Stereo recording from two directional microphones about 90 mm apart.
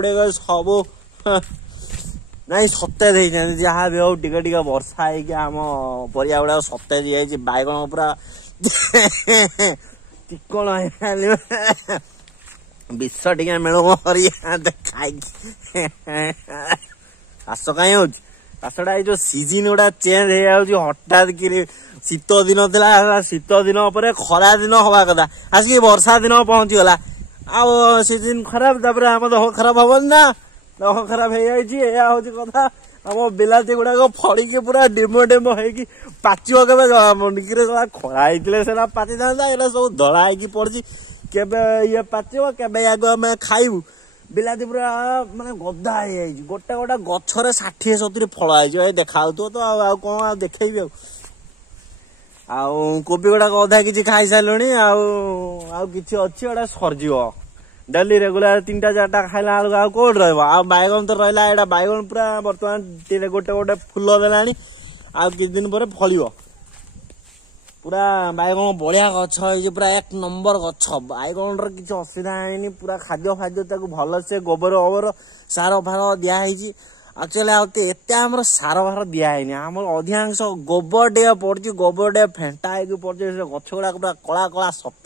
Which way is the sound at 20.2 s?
25° left (ahead or behind).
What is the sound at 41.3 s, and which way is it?
A man's voice, 35° left (ahead or behind).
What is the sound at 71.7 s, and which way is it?
Speech, 30° left (ahead or behind).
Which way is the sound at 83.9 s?
40° left (ahead or behind).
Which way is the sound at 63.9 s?
50° left (ahead or behind).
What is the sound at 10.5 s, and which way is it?
Speech, 25° left (ahead or behind).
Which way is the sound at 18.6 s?
20° left (ahead or behind).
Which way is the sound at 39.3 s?
50° left (ahead or behind).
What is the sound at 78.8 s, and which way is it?
Speech, 25° left (ahead or behind).